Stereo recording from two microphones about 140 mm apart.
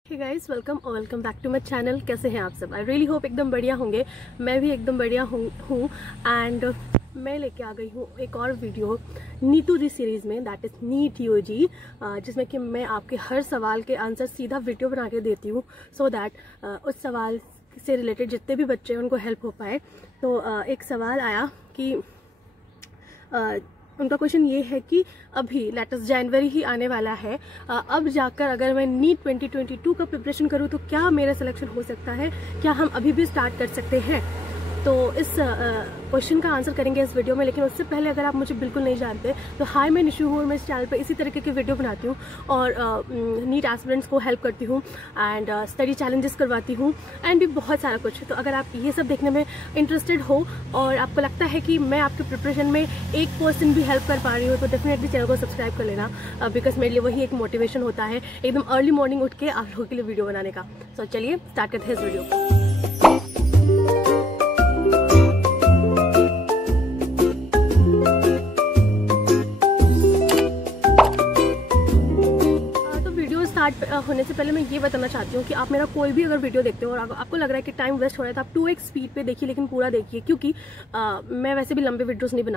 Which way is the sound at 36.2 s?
10° left (ahead or behind).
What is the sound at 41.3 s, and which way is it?
Speech, 10° left (ahead or behind).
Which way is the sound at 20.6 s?
10° left (ahead or behind).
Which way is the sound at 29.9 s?
15° left (ahead or behind).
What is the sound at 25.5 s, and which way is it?
A woman's voice, 10° left (ahead or behind).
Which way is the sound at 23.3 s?
20° left (ahead or behind).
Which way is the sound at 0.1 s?
10° left (ahead or behind).